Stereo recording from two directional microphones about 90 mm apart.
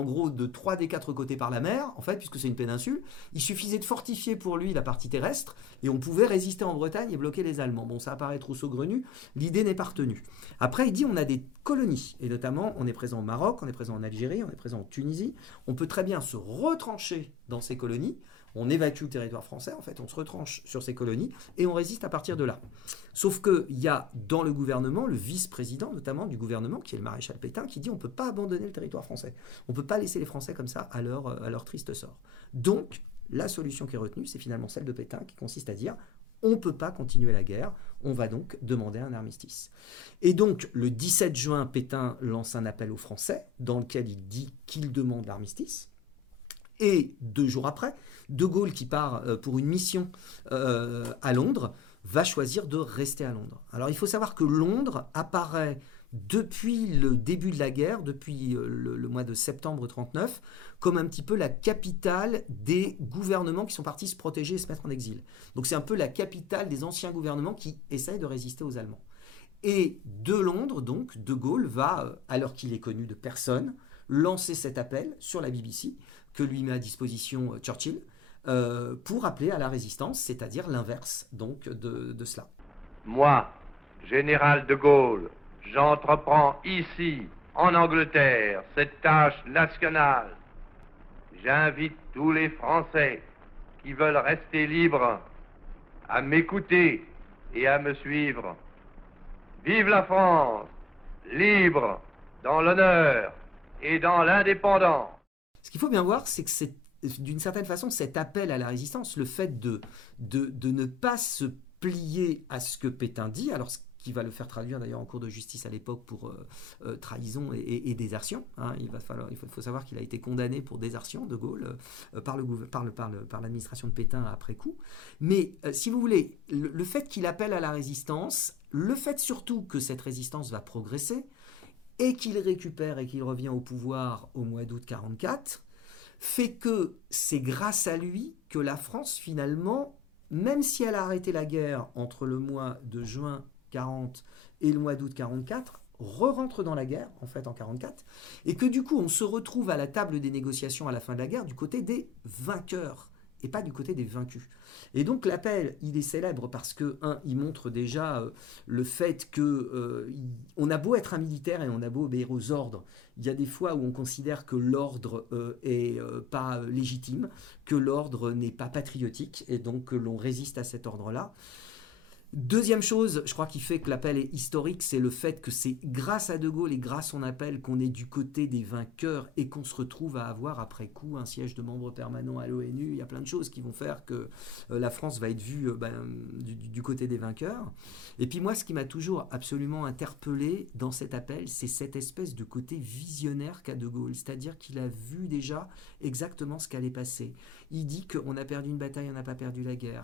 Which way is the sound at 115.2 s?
50° left (ahead or behind).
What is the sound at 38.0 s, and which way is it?
Speech, 50° left (ahead or behind).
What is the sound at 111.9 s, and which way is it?
Speech, 50° left (ahead or behind).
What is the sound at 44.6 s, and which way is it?
Speech, 45° left (ahead or behind).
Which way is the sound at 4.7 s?
55° left (ahead or behind).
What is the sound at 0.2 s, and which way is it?
Speech, 50° left (ahead or behind).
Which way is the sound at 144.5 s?
45° left (ahead or behind).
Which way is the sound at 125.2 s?
50° left (ahead or behind).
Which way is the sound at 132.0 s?
50° left (ahead or behind).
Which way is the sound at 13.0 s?
50° left (ahead or behind).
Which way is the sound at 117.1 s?
55° left (ahead or behind).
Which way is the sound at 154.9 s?
50° left (ahead or behind).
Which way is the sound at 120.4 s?
50° left (ahead or behind).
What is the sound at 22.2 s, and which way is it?
Speech, 45° left (ahead or behind).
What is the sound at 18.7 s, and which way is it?
Speech, 45° left (ahead or behind).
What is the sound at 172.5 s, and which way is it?
Speech, 55° left (ahead or behind).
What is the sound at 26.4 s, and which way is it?
Speech, 55° left (ahead or behind).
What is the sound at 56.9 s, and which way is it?
Speech, 55° left (ahead or behind).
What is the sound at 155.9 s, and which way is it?
Speech, 50° left (ahead or behind).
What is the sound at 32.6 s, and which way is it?
Speech, 55° left (ahead or behind).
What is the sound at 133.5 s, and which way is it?
Speech, 50° left (ahead or behind).